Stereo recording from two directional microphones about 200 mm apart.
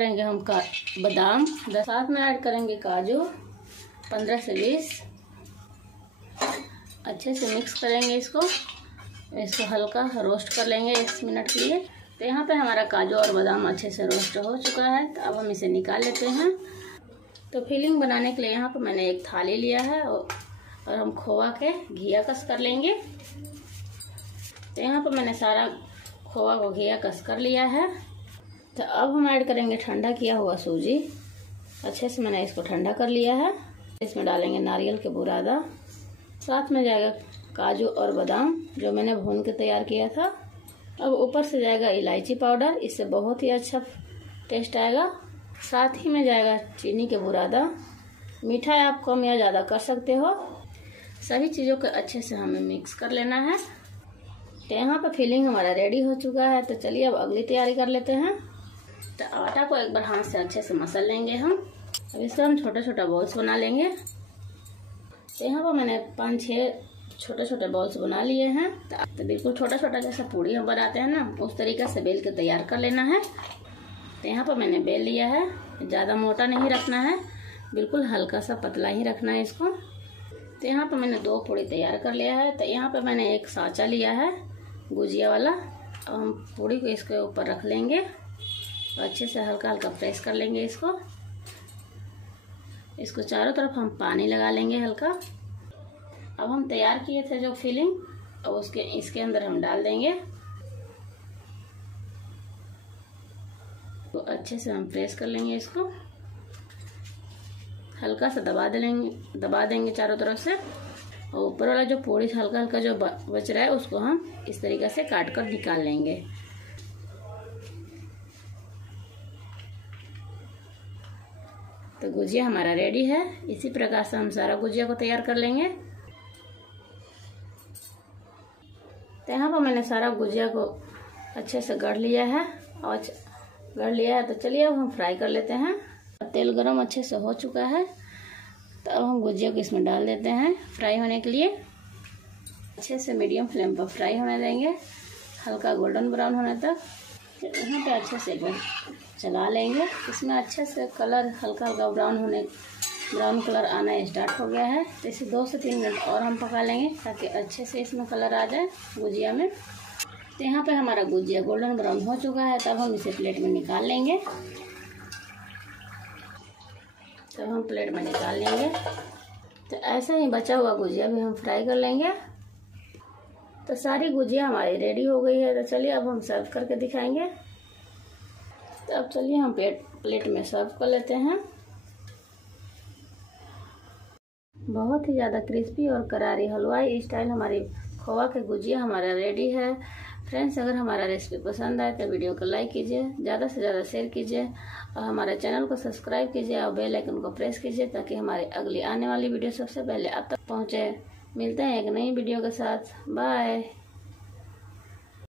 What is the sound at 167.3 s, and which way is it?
Speech, centre (ahead or behind).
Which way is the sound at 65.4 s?
30° left (ahead or behind).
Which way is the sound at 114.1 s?
60° left (ahead or behind).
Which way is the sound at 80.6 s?
55° left (ahead or behind).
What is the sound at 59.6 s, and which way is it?
Speech, 60° left (ahead or behind).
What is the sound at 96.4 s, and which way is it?
Speech, 60° left (ahead or behind).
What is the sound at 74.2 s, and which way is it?
Speech, 60° left (ahead or behind).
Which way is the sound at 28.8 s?
30° left (ahead or behind).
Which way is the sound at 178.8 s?
20° left (ahead or behind).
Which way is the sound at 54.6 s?
30° left (ahead or behind).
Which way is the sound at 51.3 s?
50° left (ahead or behind).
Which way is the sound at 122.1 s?
45° left (ahead or behind).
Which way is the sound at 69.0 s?
60° left (ahead or behind).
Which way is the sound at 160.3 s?
40° right (ahead or behind).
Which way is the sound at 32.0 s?
35° left (ahead or behind).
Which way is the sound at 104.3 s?
65° left (ahead or behind).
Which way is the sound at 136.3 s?
40° right (ahead or behind).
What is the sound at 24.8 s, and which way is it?
A woman's voice, 65° left (ahead or behind).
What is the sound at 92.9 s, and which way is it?
Speech, 65° left (ahead or behind).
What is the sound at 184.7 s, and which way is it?
A woman's voice, 5° left (ahead or behind).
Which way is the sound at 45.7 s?
40° left (ahead or behind).